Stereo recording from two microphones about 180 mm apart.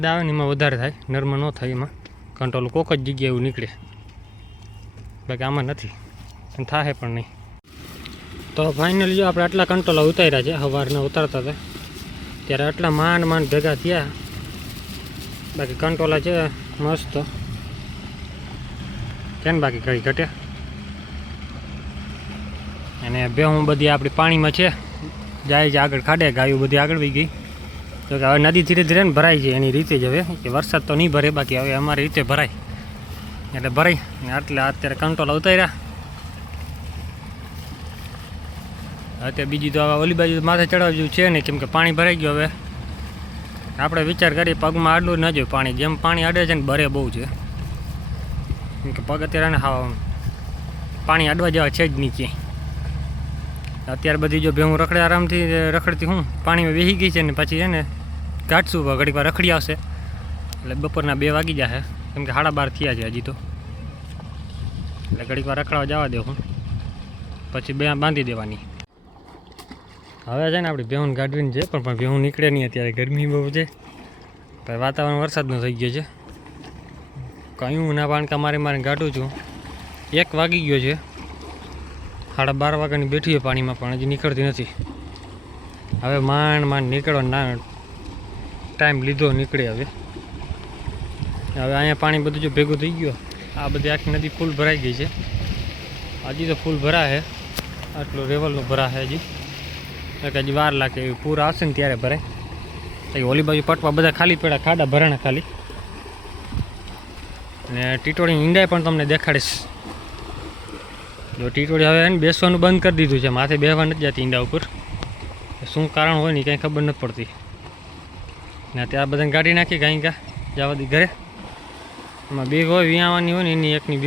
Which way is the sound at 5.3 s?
5° right (ahead or behind).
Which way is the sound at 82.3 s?
5° right (ahead or behind).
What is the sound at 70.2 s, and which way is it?
Speech, 5° left (ahead or behind).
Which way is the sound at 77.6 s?
Centre (ahead or behind).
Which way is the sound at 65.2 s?
10° left (ahead or behind).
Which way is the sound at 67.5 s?
Centre (ahead or behind).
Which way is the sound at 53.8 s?
Centre (ahead or behind).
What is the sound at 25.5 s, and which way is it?
Speech, 20° right (ahead or behind).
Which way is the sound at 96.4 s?
Centre (ahead or behind).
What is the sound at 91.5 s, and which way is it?
Speech, 15° right (ahead or behind).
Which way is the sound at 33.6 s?
5° right (ahead or behind).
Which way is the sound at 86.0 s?
10° right (ahead or behind).